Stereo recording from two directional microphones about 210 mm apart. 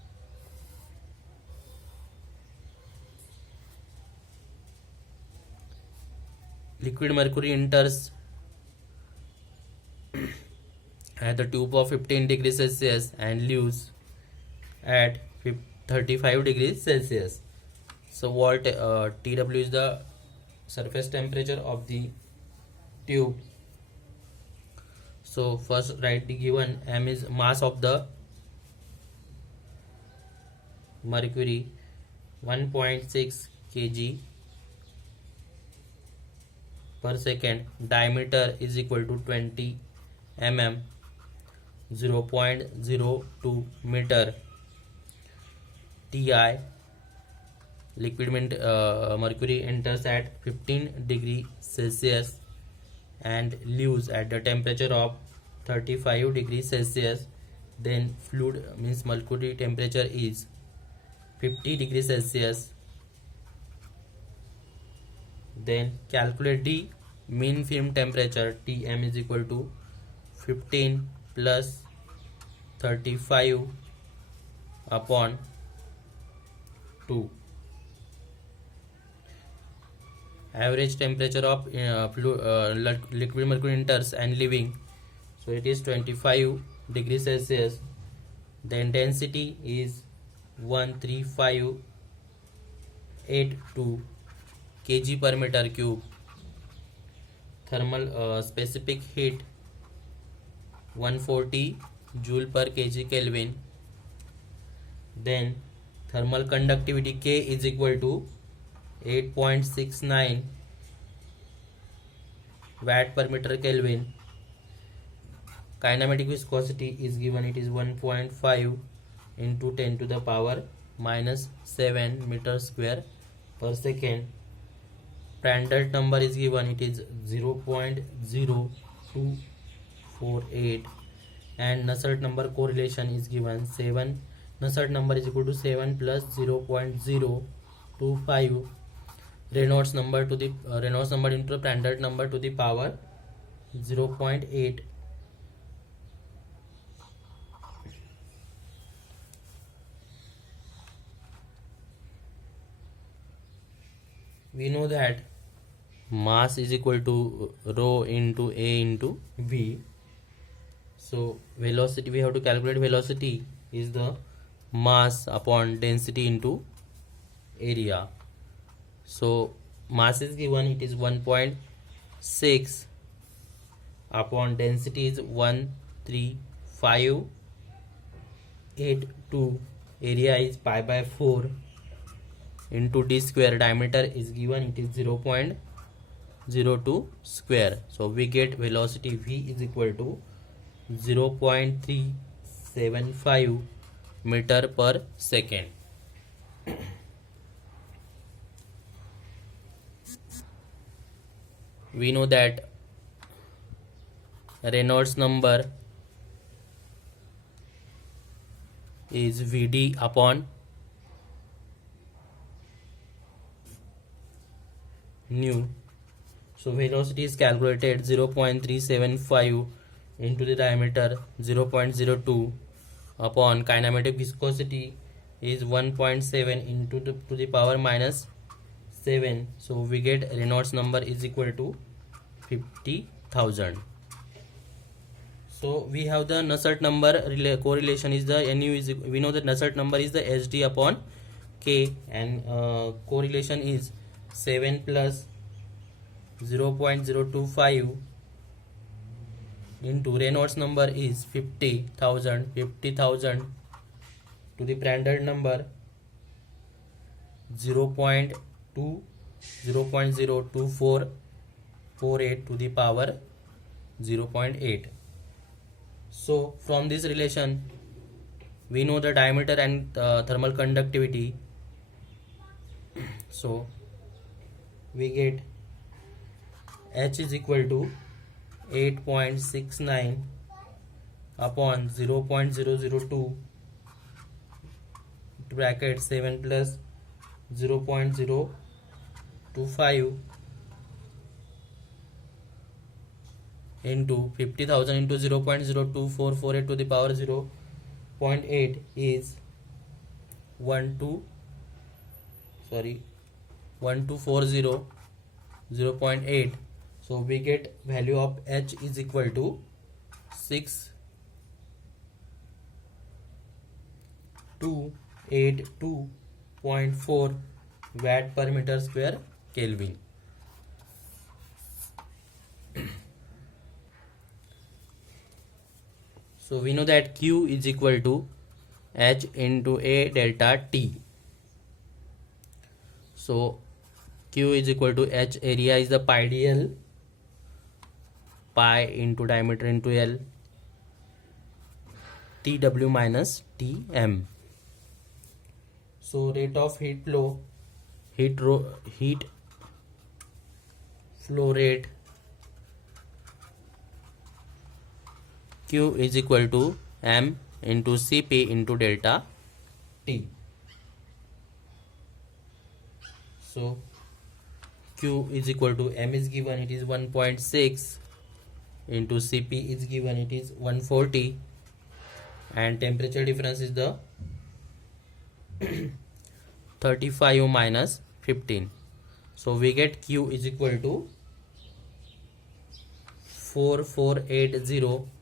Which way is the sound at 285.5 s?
50° left (ahead or behind).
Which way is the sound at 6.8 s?
50° left (ahead or behind).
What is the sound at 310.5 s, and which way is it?
Speech, 50° left (ahead or behind).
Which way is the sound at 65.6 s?
45° left (ahead or behind).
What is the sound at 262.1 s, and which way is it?
Speech, 55° left (ahead or behind).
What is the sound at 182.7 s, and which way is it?
Speech, 50° left (ahead or behind).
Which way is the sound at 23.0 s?
50° left (ahead or behind).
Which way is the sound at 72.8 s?
50° left (ahead or behind).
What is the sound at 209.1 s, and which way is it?
Speech, 50° left (ahead or behind).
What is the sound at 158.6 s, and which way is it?
Speech, 50° left (ahead or behind).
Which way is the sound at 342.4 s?
55° left (ahead or behind).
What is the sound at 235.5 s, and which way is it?
Speech, 50° left (ahead or behind).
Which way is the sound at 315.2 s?
55° left (ahead or behind).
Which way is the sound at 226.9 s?
50° left (ahead or behind).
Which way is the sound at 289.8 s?
55° left (ahead or behind).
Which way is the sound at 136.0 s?
45° left (ahead or behind).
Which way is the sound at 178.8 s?
45° left (ahead or behind).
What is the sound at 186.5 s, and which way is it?
Speech, 50° left (ahead or behind).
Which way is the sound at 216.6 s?
45° left (ahead or behind).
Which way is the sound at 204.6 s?
50° left (ahead or behind).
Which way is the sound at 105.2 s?
50° left (ahead or behind).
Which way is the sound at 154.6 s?
50° left (ahead or behind).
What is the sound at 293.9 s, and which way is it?
Speech, 55° left (ahead or behind).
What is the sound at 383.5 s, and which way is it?
Speech, 50° left (ahead or behind).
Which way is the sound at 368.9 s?
50° left (ahead or behind).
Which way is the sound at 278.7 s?
55° left (ahead or behind).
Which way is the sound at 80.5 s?
50° left (ahead or behind).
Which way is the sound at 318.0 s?
50° left (ahead or behind).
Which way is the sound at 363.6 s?
50° left (ahead or behind).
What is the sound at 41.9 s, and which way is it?
Speech, 50° left (ahead or behind).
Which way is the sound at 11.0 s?
50° left (ahead or behind).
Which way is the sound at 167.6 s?
50° left (ahead or behind).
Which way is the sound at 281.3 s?
50° left (ahead or behind).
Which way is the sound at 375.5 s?
55° left (ahead or behind).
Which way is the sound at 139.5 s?
45° left (ahead or behind).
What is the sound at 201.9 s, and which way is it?
Speech, 45° left (ahead or behind).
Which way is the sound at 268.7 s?
55° left (ahead or behind).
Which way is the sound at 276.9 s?
55° left (ahead or behind).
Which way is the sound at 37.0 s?
45° left (ahead or behind).